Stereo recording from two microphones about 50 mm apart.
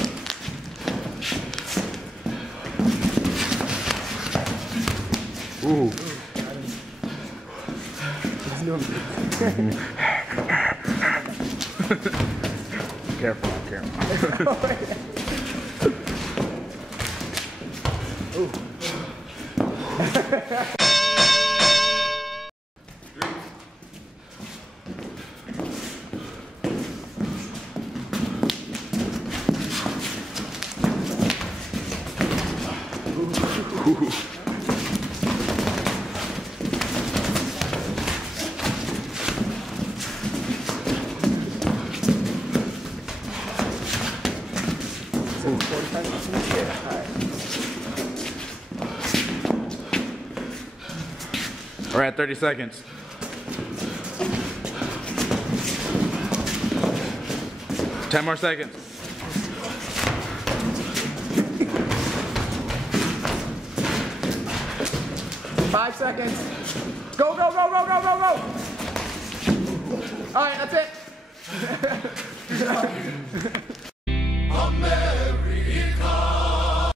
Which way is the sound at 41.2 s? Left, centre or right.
Centre.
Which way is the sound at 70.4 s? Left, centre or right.
Right.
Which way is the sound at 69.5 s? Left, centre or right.
Centre.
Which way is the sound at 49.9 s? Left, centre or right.
Centre.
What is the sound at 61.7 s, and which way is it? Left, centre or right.
Thump, centre.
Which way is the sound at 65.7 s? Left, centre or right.
Right.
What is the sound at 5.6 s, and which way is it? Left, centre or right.
Speech, centre.